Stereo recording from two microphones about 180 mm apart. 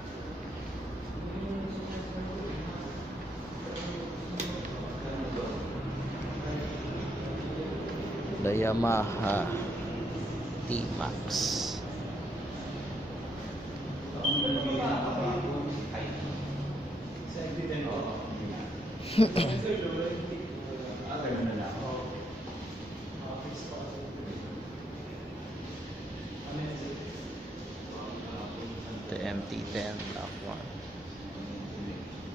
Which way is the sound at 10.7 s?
5° left (ahead or behind).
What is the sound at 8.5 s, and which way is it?
Speech, 15° left (ahead or behind).